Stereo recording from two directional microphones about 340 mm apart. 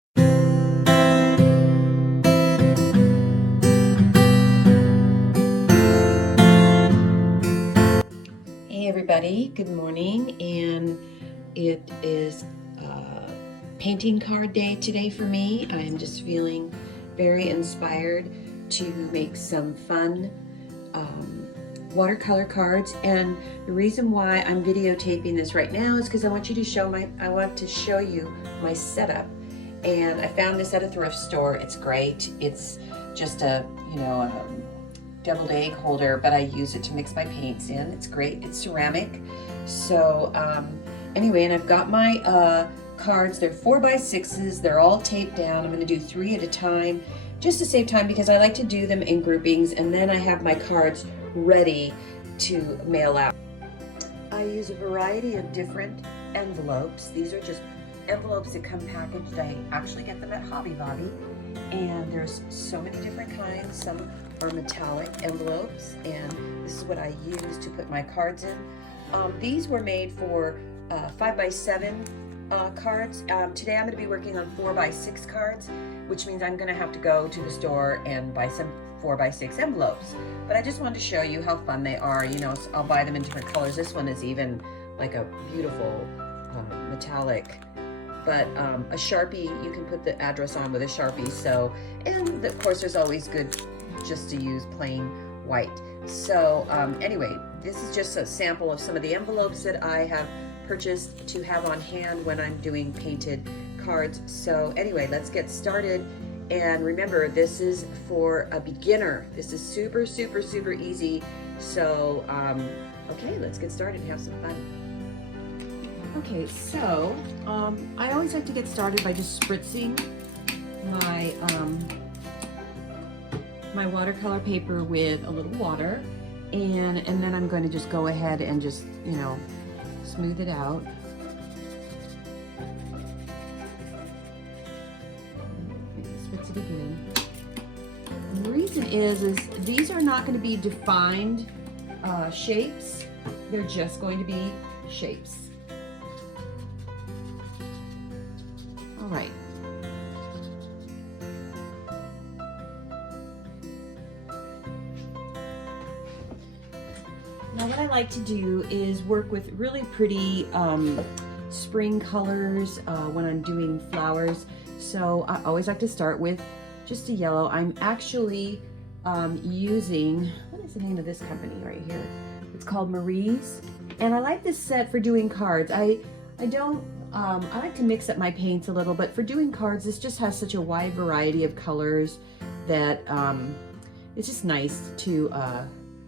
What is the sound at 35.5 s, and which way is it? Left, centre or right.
Speech, centre.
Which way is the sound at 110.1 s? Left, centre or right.
Centre.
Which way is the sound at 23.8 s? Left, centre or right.
Centre.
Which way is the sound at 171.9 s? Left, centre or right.
Centre.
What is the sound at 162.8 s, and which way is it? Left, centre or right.
Music, centre.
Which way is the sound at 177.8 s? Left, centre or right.
Centre.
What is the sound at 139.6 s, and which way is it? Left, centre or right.
Speech, centre.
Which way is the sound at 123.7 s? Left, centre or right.
Centre.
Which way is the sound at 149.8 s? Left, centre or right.
Centre.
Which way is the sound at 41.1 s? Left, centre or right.
Centre.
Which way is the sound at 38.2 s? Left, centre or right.
Centre.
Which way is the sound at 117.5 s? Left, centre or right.
Centre.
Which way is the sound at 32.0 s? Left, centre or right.
Centre.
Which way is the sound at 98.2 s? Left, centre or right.
Left.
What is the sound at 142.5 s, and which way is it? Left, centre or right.
Speech, centre.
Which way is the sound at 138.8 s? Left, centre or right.
Centre.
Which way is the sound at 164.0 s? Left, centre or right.
Centre.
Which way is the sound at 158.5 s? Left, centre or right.
Centre.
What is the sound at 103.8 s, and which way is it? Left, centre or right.
Speech, left.